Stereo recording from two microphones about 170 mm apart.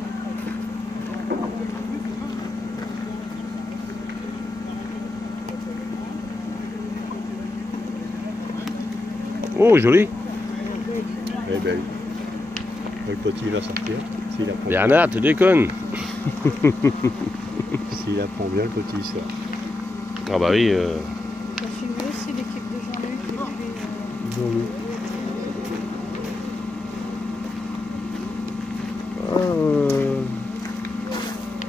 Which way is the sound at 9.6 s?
15° right (ahead or behind).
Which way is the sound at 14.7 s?
10° right (ahead or behind).